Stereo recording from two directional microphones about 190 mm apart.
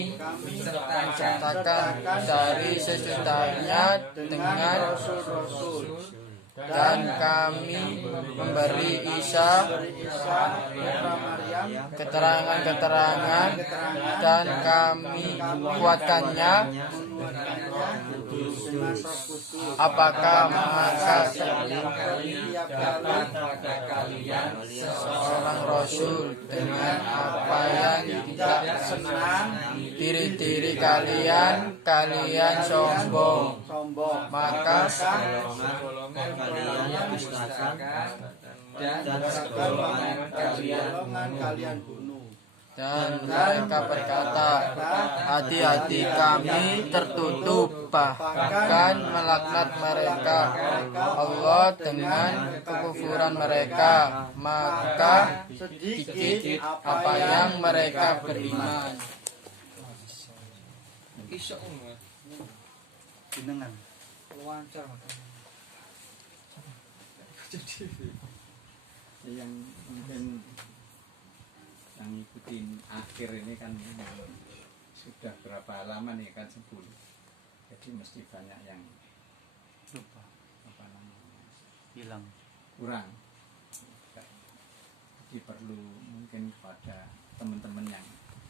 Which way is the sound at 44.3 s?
20° left (ahead or behind).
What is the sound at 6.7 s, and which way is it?
A man's voice, 20° left (ahead or behind).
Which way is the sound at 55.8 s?
10° left (ahead or behind).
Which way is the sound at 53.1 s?
20° left (ahead or behind).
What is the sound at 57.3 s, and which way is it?
Speech, 20° left (ahead or behind).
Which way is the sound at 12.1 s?
20° left (ahead or behind).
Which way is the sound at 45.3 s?
15° left (ahead or behind).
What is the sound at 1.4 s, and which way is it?
A man's voice, 20° left (ahead or behind).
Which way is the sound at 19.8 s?
20° left (ahead or behind).